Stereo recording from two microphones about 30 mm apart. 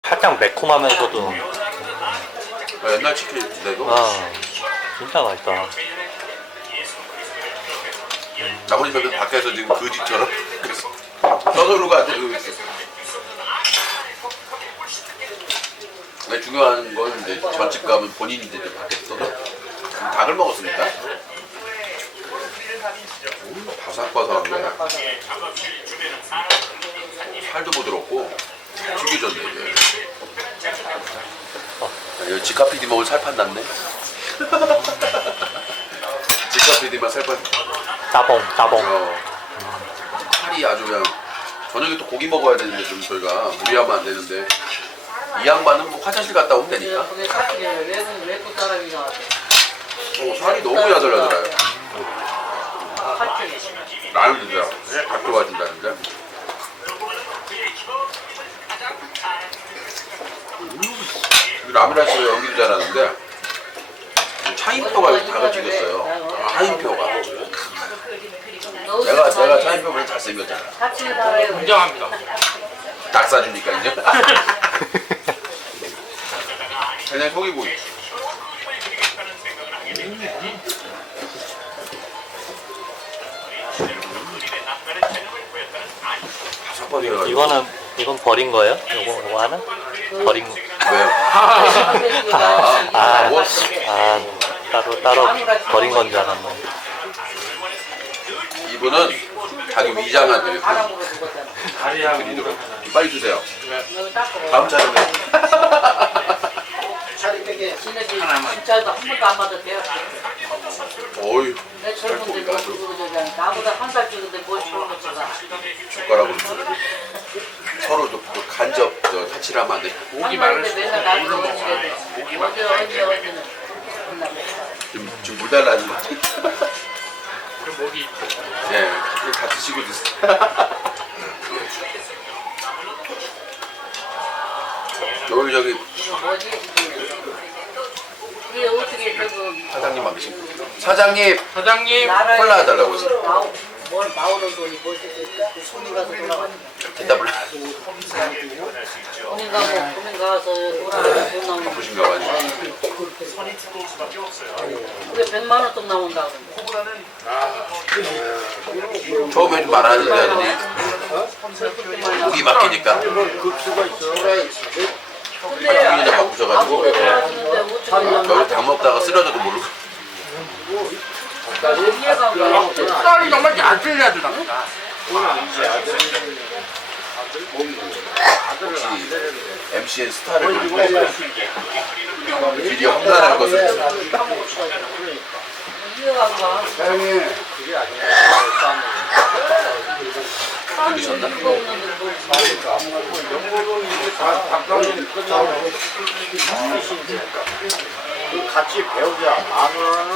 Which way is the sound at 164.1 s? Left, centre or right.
Centre.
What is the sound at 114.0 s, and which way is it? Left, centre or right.
Speech, left.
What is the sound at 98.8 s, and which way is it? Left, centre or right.
A man's voice, centre.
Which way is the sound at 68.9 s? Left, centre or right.
Centre.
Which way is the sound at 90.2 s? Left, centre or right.
Left.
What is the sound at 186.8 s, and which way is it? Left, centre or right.
Speech, centre.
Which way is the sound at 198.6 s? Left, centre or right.
Left.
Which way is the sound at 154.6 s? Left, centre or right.
Centre.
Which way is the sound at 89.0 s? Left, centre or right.
Left.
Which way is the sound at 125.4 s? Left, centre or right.
Centre.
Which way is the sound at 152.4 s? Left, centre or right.
Left.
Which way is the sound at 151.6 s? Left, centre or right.
Centre.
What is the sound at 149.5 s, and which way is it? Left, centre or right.
Speech, left.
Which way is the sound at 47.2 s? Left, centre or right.
Left.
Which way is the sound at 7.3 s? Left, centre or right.
Centre.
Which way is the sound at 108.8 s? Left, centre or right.
Left.